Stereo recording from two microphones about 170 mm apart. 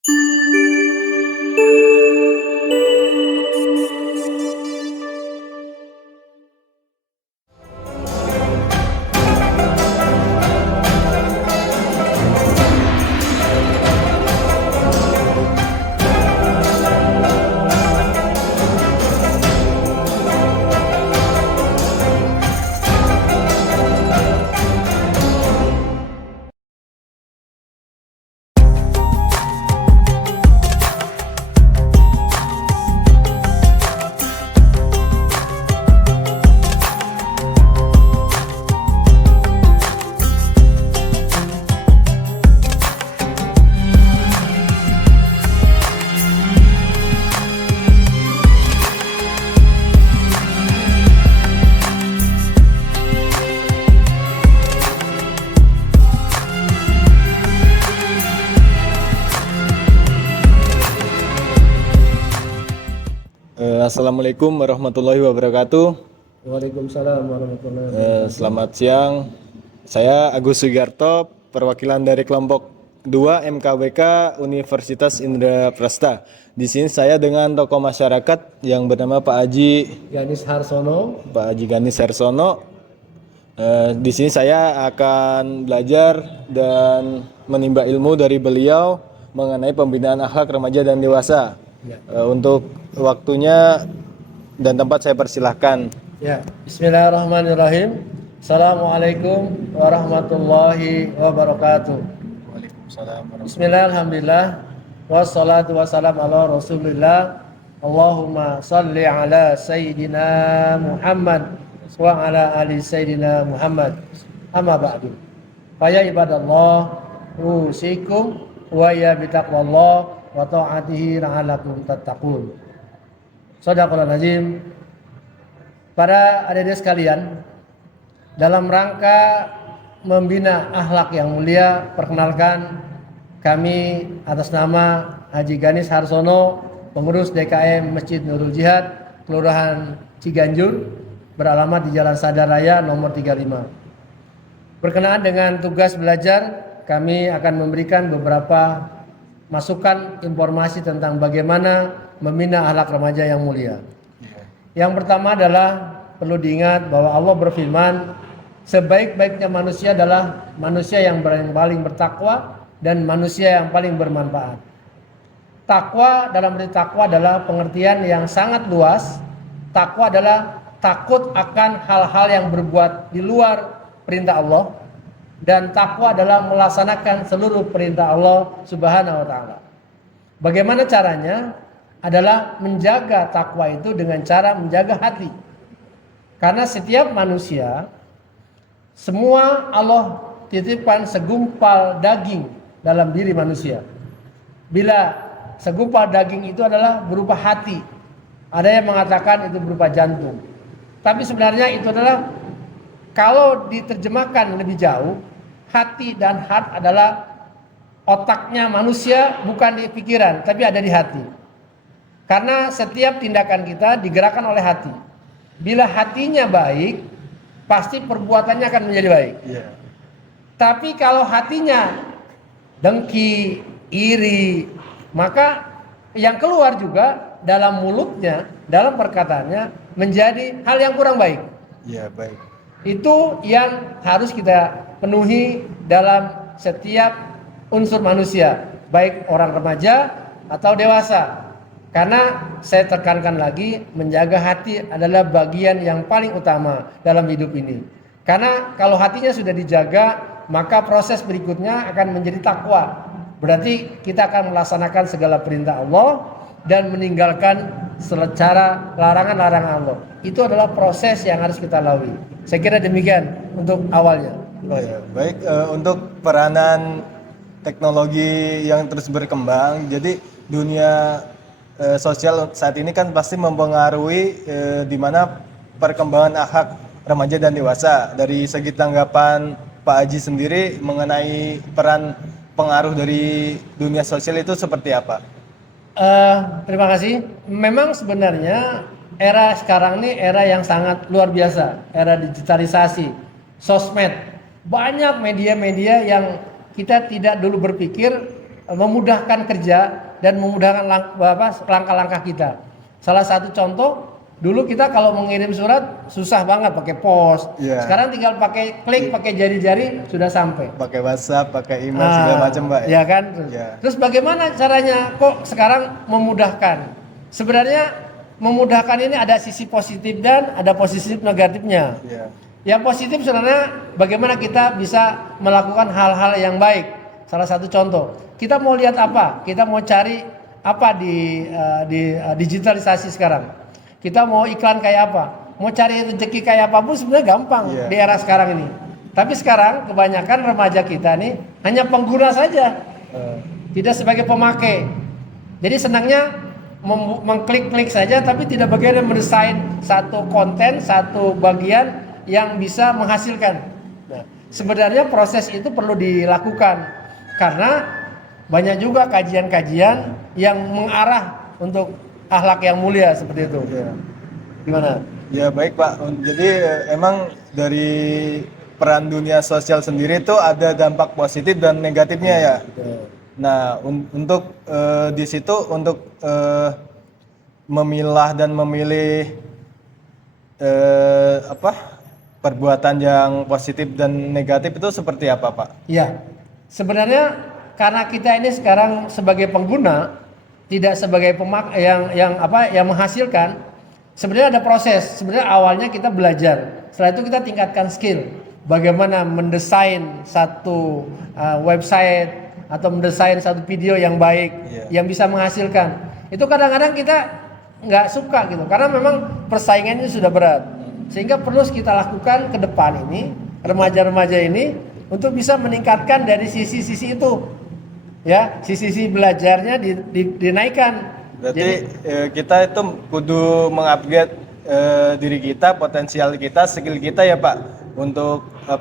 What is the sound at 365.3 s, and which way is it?
Mantra, 20° right (ahead or behind).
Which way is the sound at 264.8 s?
25° right (ahead or behind).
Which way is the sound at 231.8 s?
20° right (ahead or behind).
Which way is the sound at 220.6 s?
60° left (ahead or behind).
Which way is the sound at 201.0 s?
65° left (ahead or behind).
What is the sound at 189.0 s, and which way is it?
A man's voice, 75° left (ahead or behind).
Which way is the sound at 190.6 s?
65° left (ahead or behind).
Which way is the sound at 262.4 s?
60° left (ahead or behind).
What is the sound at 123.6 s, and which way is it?
Speech, 70° left (ahead or behind).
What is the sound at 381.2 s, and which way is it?
A man's voice, 15° right (ahead or behind).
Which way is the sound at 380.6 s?
15° right (ahead or behind).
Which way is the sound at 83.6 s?
35° right (ahead or behind).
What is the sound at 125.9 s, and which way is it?
Speech, 70° left (ahead or behind).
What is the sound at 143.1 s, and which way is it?
A man's voice, 70° left (ahead or behind).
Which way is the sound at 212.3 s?
65° left (ahead or behind).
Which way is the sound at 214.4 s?
65° left (ahead or behind).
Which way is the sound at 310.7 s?
20° right (ahead or behind).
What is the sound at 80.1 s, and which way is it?
Speech, 35° left (ahead or behind).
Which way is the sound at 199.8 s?
90° left.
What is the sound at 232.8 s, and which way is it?
Speech, 65° left (ahead or behind).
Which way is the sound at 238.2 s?
60° left (ahead or behind).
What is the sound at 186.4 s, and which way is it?
A man's voice, 65° left (ahead or behind).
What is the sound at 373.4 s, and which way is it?
Mantra, 10° right (ahead or behind).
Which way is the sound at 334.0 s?
50° left (ahead or behind).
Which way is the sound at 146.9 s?
75° left (ahead or behind).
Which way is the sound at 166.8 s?
65° left (ahead or behind).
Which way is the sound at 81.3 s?
35° right (ahead or behind).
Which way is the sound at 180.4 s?
65° left (ahead or behind).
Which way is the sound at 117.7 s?
65° left (ahead or behind).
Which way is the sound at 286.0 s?
45° left (ahead or behind).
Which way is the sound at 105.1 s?
65° left (ahead or behind).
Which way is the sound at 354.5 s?
55° left (ahead or behind).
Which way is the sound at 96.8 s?
50° left (ahead or behind).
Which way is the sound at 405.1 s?
50° left (ahead or behind).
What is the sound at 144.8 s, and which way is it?
A man's voice, 70° left (ahead or behind).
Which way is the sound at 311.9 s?
50° left (ahead or behind).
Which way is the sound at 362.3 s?
50° left (ahead or behind).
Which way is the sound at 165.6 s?
70° left (ahead or behind).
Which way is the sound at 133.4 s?
70° left (ahead or behind).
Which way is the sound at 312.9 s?
55° left (ahead or behind).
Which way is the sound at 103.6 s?
75° left (ahead or behind).